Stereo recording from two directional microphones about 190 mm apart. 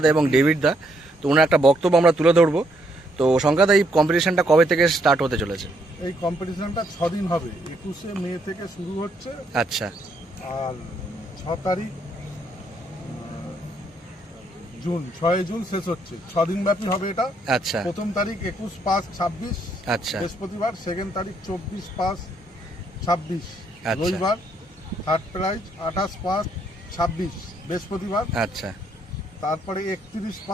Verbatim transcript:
এবং ডেভিড দা, তো ওনার একটা বক্তব্য আমরা তুলে ধরবো। তো সংখ্যা দা, এই কম্পিটিশনটা কবে থেকে স্টার্ট হতে চলেছে? এই কম্পিটিশনটা ছ দিন হবে, একুশে মে থেকে শুরু হচ্ছে। আচ্ছা। আর ছ তারিখ জুন, ছয় জুন শেষ হচ্ছে। ছ দিন ব্যাপী হবে এটা। আচ্ছা। প্রথম তারিখ একুশ পাঁচ ছাব্বিশ, আচ্ছা, বৃহস্পতিবার। সেকেন্ড তারিখ চব্বিশ পাঁচ ছাব্বিশ, রবিবার। থার্ড প্রাইজ আঠাশ পাঁচ ছাব্বিশ, বৃহস্পতিবার। আচ্ছা। তারপরে একত্রিশ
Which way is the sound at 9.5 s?
Centre (ahead or behind).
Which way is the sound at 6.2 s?
20° left (ahead or behind).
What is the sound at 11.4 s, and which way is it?
Speech, 25° left (ahead or behind).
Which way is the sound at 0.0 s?
5° right (ahead or behind).